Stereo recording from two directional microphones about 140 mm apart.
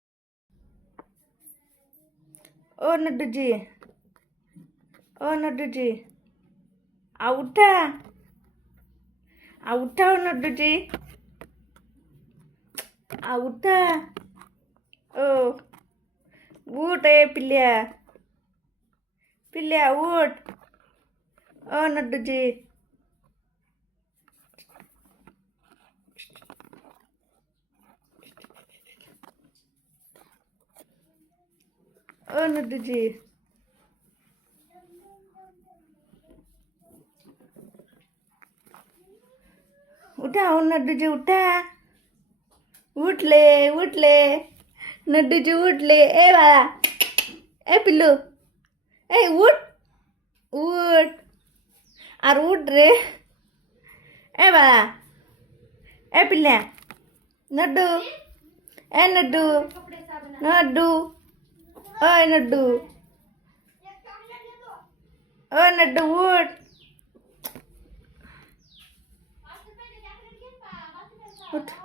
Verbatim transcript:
ও নড্ডু জি ও নড্ডু জি आ उठा आ उठाओ नड्डू जी आ उठा ओ उठ ए पिल्ल्या पिल्ल्या उठ ओ नड्डू जी ओ नड्डू जी उठा ओ नड्डू जी उठा उठ ले उठ ले नड्डू जी उठ ले ए बाळा ए पिल्लू ए उठ उठ अरे उठ रे ए बाळा ए पिल्ल्या नड्डू ए नड्डू नड्डू ओय नड्डू ओ नड्डू उठ उठ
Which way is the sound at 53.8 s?
25° right (ahead or behind).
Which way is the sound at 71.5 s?
25° right (ahead or behind).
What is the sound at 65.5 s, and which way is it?
A woman's voice, 20° right (ahead or behind).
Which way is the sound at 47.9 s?
35° right (ahead or behind).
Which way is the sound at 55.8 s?
20° right (ahead or behind).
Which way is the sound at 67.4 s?
25° right (ahead or behind).